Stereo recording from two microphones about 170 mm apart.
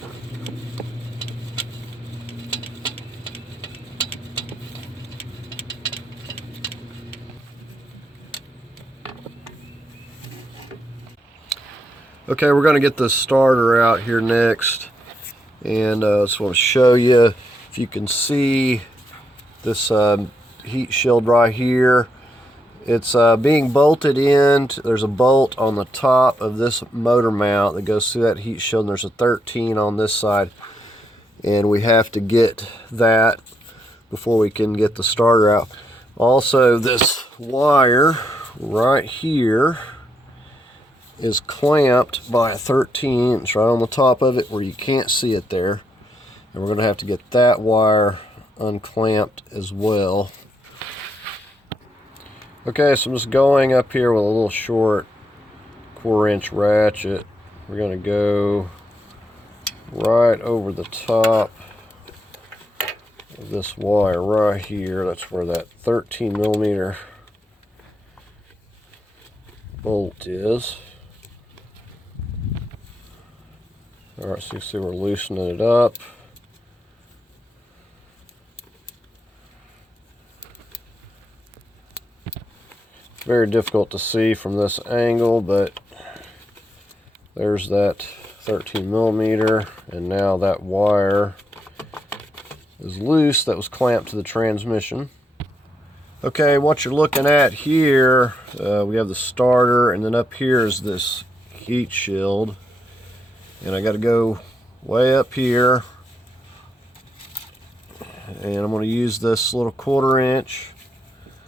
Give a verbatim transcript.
Okay, we're going to get the starter out here next, and I uh, just want to show you, if you can see this uh, heat shield right here. It's uh, being bolted in. There's a bolt on the top of this motor mount that goes through that heat shield, and there's a thirteen on this side, and we have to get that before we can get the starter out. Also, this wire right here is clamped by a thirteen. It's right on the top of it where you can't see it there, and we're going to have to get that wire unclamped as well. Okay, so I'm just going up here with a little short quarter inch ratchet. We're going to go right over the top of this wire right here. That's where that thirteen millimeter bolt is. Alright, so you see we're loosening it up. It's very difficult to see from this angle, but there's that thirteen millimeter, and now that wire is loose that was clamped to the transmission. Okay, what you're looking at here, uh, we have the starter, and then up here is this heat shield. And I got to go way up here, and I'm going to use this little quarter inch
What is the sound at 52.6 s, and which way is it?
Speech, 10° left (ahead or behind).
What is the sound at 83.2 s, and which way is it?
Speech, 10° left (ahead or behind).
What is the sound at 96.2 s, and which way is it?
Speech, 20° left (ahead or behind).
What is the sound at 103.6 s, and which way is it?
Speech, 15° left (ahead or behind).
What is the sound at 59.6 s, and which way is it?
Mechanisms, 10° left (ahead or behind).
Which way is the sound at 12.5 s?
10° right (ahead or behind).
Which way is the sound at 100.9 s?
25° left (ahead or behind).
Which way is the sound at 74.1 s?
5° left (ahead or behind).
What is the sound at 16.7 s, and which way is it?
Speech, 20° left (ahead or behind).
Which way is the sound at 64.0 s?
10° left (ahead or behind).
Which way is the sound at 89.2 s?
10° left (ahead or behind).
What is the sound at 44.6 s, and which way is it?
Speech, 30° left (ahead or behind).